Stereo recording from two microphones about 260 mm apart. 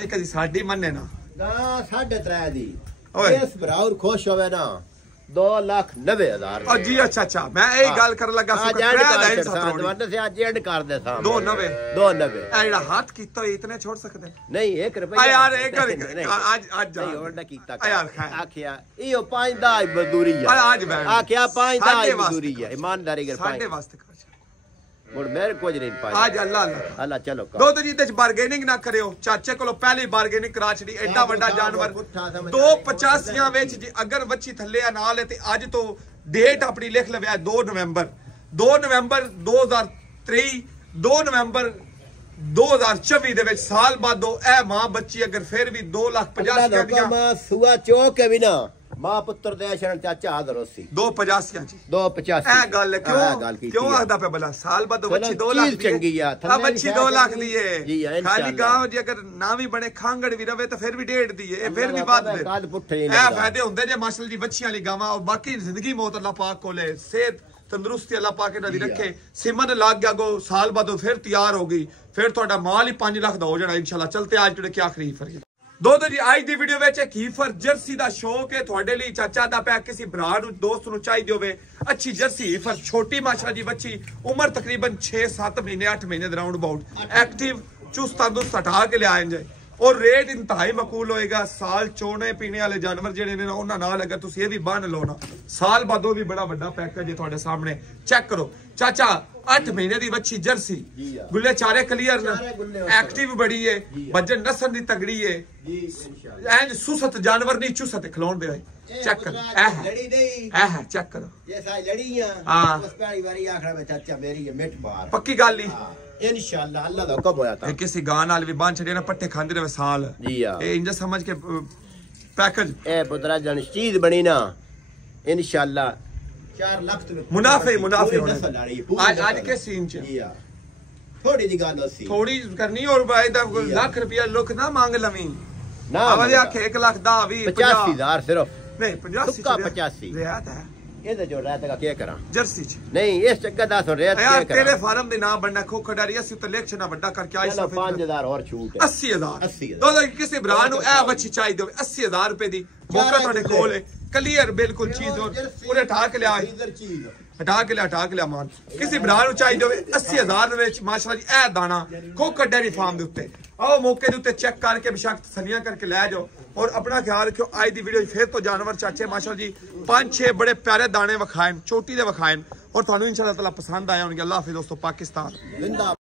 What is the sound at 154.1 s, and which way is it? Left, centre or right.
A man's voice, centre.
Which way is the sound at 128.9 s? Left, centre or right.
Centre.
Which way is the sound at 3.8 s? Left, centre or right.
Right.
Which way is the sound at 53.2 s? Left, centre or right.
Centre.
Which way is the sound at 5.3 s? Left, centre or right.
Centre.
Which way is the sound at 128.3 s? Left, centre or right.
Right.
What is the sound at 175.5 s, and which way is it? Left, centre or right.
Speech, right.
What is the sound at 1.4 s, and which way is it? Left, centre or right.
A man's voice, right.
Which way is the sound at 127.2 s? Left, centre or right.
Centre.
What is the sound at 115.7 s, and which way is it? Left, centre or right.
A man's voice, right.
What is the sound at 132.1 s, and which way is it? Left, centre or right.
A man's voice, centre.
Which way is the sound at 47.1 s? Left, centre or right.
Left.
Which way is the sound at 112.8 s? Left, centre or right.
Right.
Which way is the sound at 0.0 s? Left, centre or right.
Centre.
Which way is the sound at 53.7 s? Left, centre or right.
Centre.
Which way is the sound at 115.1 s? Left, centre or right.
Centre.